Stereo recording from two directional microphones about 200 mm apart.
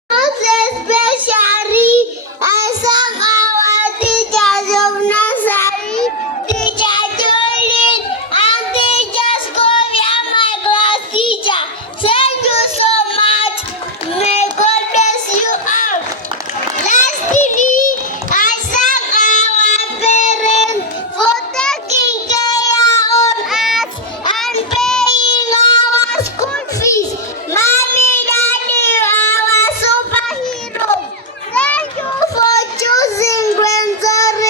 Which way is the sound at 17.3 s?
40° left (ahead or behind).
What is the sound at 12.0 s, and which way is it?
Child singing, 25° left (ahead or behind).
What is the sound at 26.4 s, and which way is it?
Music, 15° left (ahead or behind).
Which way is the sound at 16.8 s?
35° left (ahead or behind).